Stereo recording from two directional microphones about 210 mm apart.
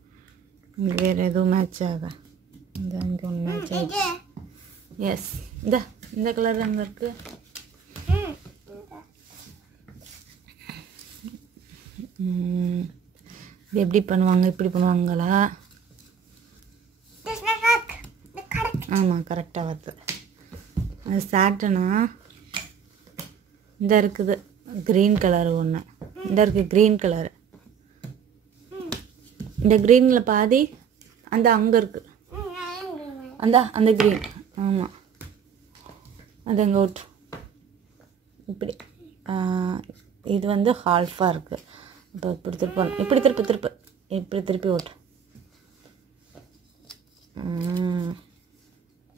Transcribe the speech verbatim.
വേറേതോ മാച്ചാകാം ഇതെനിക്ക് ഒന്ന് മാച്ച് ആയിട്ട് യെസ് ഇതാ இந்த கலர் அங்கே இருக்கு இது எப்படி பண்ணுவாங்க இப்படி பண்ணுவாங்களா ஆமாம் கரெக்டாக வருது அது சாட்டனா இந்த இருக்குது க்ரீன் கலர் ஒன்று இந்த இருக்குது க்ரீன் கலர் இந்த க்ரீனில் பாதி அந்த அங்கே இருக்குது அந்த அந்த க்ரீன் ஆமாம் அது அங்கே விட்டு இப்படி இது வந்து ஹால்ஃபாக இருக்குது இப்போ இப்படி திருப்பி இப்படி திருப்பி திருப்பி இப்படி திருப்பி ஓட்டு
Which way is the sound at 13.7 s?
35° right (ahead or behind).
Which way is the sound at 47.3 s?
20° right (ahead or behind).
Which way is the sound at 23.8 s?
40° right (ahead or behind).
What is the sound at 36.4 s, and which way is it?
Speech, 35° right (ahead or behind).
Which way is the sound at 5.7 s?
40° right (ahead or behind).